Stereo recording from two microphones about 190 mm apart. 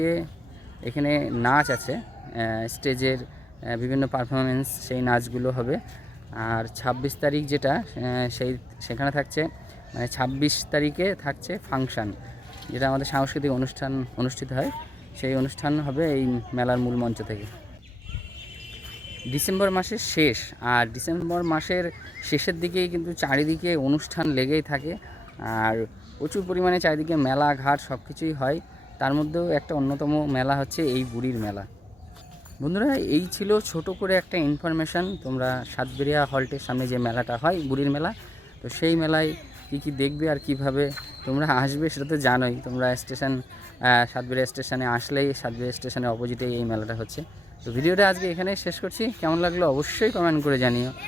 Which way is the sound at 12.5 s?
25° left (ahead or behind).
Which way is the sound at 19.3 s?
10° left (ahead or behind).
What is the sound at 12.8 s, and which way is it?
Speech, 10° left (ahead or behind).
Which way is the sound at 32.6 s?
15° left (ahead or behind).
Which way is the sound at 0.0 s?
15° left (ahead or behind).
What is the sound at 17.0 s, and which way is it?
Speech, 10° left (ahead or behind).